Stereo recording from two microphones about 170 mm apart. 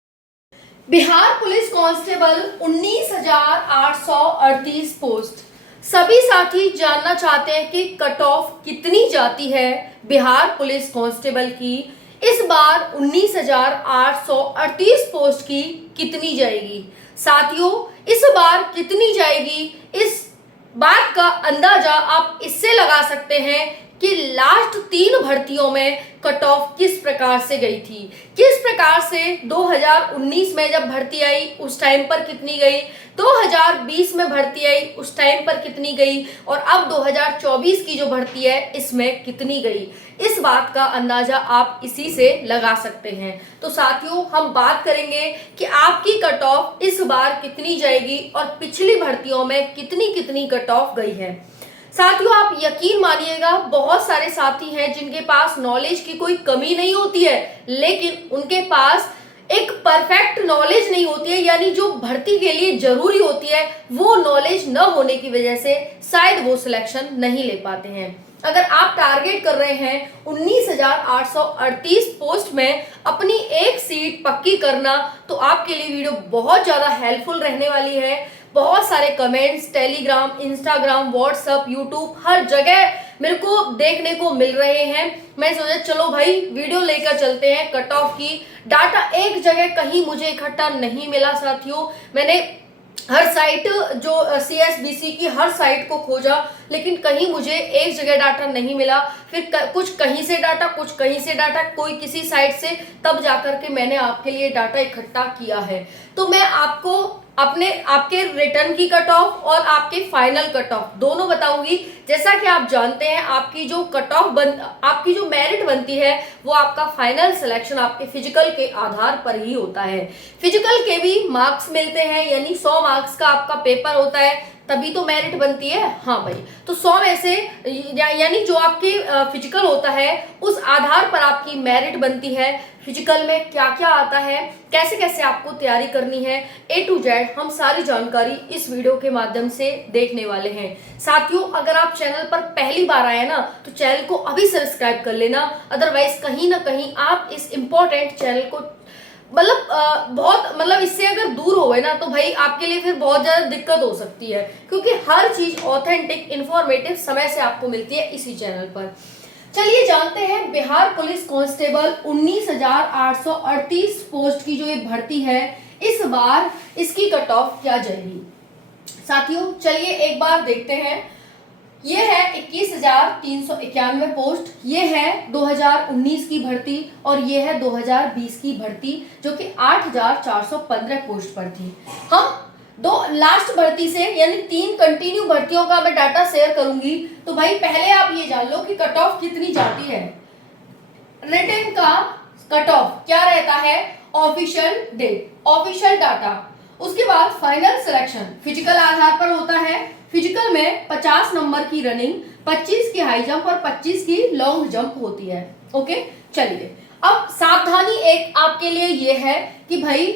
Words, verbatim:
Bihar police constable उन्नीस हजार आठ सौ अड़तीस पोस्ट। सभी साथी जानना चाहते हैं कि कट ऑफ कितनी जाती है बिहार पुलिस कांस्टेबल की। इस बार उन्नीस हजार आठ सौ अड़तीस पोस्ट की कितनी जाएगी साथियों, इस बार कितनी जाएगी, इस बात का अंदाजा आप इससे लगा सकते हैं कि लास्ट तीन भर्तियों में कट ऑफ किस प्रकार से गई थी, किस प्रकार से दो हज़ार उन्नीस में जब भर्ती आई उस टाइम पर कितनी गई, दो हज़ार बीस में भर्ती आई उस टाइम पर कितनी गई और अब दो हज़ार चौबीस की जो भर्ती है इसमें कितनी गई। इस बात का अंदाजा आप इसी से लगा सकते हैं। तो साथियों हम बात करेंगे कि आपकी कट ऑफ इस बार कितनी जाएगी और पिछली भर्तियों में कितनी कितनी कट ऑफ गई है। साथियों आप यकीन मानिएगा, बहुत सारे साथी हैं जिनके पास नॉलेज की कोई कमी नहीं होती है, लेकिन उनके पास एक परफेक्ट नॉलेज नहीं होती है, यानी जो भर्ती के लिए जरूरी होती है वो नॉलेज न होने की वजह से शायद वो सिलेक्शन नहीं ले पाते हैं। अगर आप टारगेट कर रहे हैं उन्नीस हजार आठ सौ अड़तीस पोस्ट में अपनी एक सीट पक्की करना, तो आपके लिए वीडियो बहुत ज़्यादा हेल्पफुल रहने वाली है। बहुत सारे comments Telegram, Instagram, WhatsApp, YouTube हर जगह मेरे को देखने को मिल रहे हैं। मैं सोचा चलो भाई वीडियो लेकर चलते हैं। कट ऑफ की डाटा एक जगह कहीं मुझे इकट्ठा नहीं मिला साथियों। मैंने हर साइट जो सी एस बी सी की हर साइट को खोजा, लेकिन कहीं मुझे एक जगह डाटा नहीं मिला। फिर कुछ कहीं से डाटा, कुछ कहीं से डाटा, कोई किसी साइट से, तब जाकर के मैंने आपके लिए डाटा इकट्ठा किया है। तो मैं आपको अपने आपके रिटर्न की कट ऑफ और आपके फाइनल कट ऑफ दोनों बताऊंगी। जैसा कि आप जानते हैं आपकी जो कट ऑफ बन आपकी जो मेरिट बनती है वो आपका फाइनल सिलेक्शन आपके फिजिकल के आधार पर ही होता है। फिजिकल के भी मार्क्स मिलते हैं, यानी सौ मार्क्स का आपका पेपर होता है, तभी तो मेरिट बनती है। हाँ भाई, तो सौ में से या, यानी जो आपकी फिजिकल होता है उस आधार पर आपकी मेरिट बनती है। फिजिकल में क्या क्या आता है, कैसे कैसे आपको तैयारी करनी है, ए टू जेड हम सारी जानकारी इस वीडियो के माध्यम से देखने वाले हैं। साथियों अगर आप चैनल पर पहली बार आए ना तो चैनल को अभी सब्सक्राइब कर लेना, अदरवाइज कहीं ना कहीं आप इस इम्पोर्टेंट चैनल को मतलब बहुत मतलब इससे अगर दूर हो गए ना तो भाई आपके लिए फिर बहुत ज़्यादा दिक्कत हो सकती है, क्योंकि हर चीज़ ऑथेंटिक इन्फॉर्मेटिव समय से आपको मिलती है इसी चैनल पर। चलिए जानते हैं बिहार पुलिस कांस्टेबल उन्नीस हजार आठ सौ अड़तीस पोस्ट की जो ये भर्ती है इस बार इसकी कट ऑफ क्या जाएगी। साथियों चलिए एक बार देखते हैं। ये है इक्कीस हजार तीन सौ इक्यानवे पोस्ट, ये है दो हज़ार उन्नीस की भर्ती और ये है दो हज़ार बीस की भर्ती जो कि आठ हजार चार सौ पंद्रह पोस्ट पर थी। हम दो लास्ट भर्ती से यानी तीन कंटिन्यू भर्तियों का मैं डाटा शेयर करूंगी। तो भाई पहले आप ये जान लो कि कट ऑफ कितनी जाती है। रिटन का कट ऑफ क्या रहता है, ऑफिशियल डेट, ऑफिशियल डाटा। उसके बाद फाइनल सिलेक्शन फिजिकल आधार पर होता है। फिजिकल में पचास नंबर की रनिंग, पच्चीस की हाई जंप और पच्चीस की लॉन्ग जंप होती है। ओके चलिए, अब सावधानी एक आपके लिए ये है कि भाई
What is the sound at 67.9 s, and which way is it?
A woman's voice, 15° left (ahead or behind).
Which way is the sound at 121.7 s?
15° left (ahead or behind).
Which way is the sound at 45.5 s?
Centre (ahead or behind).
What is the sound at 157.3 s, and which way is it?
A woman's voice, 25° left (ahead or behind).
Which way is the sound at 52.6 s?
Centre (ahead or behind).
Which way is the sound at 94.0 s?
15° left (ahead or behind).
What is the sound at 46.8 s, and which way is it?
A woman's voice, 10° left (ahead or behind).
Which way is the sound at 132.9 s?
15° left (ahead or behind).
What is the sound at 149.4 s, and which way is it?
A woman's voice, 5° left (ahead or behind).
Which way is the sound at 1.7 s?
80° left.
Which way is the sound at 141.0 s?
15° left (ahead or behind).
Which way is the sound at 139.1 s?
5° left (ahead or behind).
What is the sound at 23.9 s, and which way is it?
A woman's voice, 5° left (ahead or behind).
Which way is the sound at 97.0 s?
Centre (ahead or behind).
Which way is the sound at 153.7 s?
10° left (ahead or behind).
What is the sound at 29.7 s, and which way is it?
A woman's voice, 10° left (ahead or behind).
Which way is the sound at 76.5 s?
10° left (ahead or behind).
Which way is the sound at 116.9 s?
5° left (ahead or behind).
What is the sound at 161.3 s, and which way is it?
A woman's voice, 20° left (ahead or behind).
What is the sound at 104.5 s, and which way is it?
A woman's voice, 15° left (ahead or behind).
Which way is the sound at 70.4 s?
15° left (ahead or behind).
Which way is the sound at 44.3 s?
15° left (ahead or behind).